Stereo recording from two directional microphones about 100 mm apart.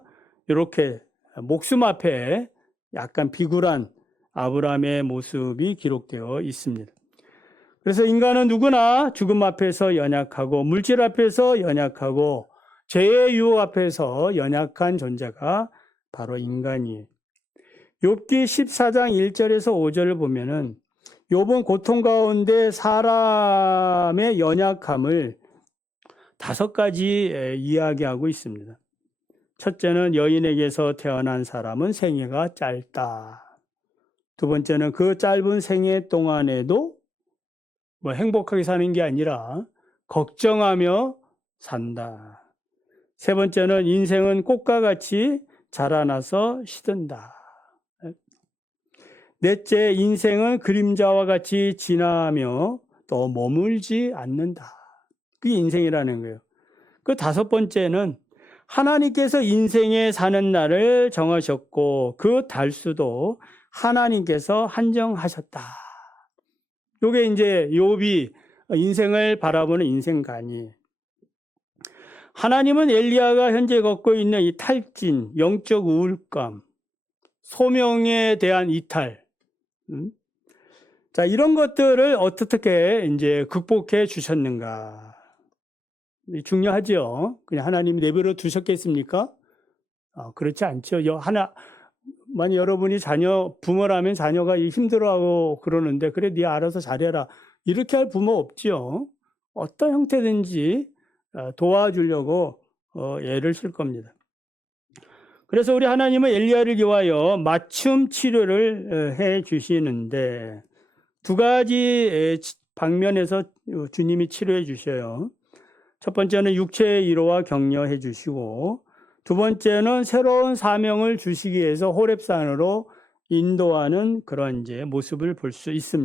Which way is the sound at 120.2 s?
30° left (ahead or behind).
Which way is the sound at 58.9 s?
35° left (ahead or behind).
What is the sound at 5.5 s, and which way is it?
Speech, 50° left (ahead or behind).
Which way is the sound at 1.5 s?
20° left (ahead or behind).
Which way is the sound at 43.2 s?
20° left (ahead or behind).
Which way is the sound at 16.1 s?
40° left (ahead or behind).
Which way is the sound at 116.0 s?
15° left (ahead or behind).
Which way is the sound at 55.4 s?
25° left (ahead or behind).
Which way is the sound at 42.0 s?
20° left (ahead or behind).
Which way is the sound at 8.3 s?
15° left (ahead or behind).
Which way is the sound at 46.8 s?
20° left (ahead or behind).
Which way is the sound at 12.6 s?
20° left (ahead or behind).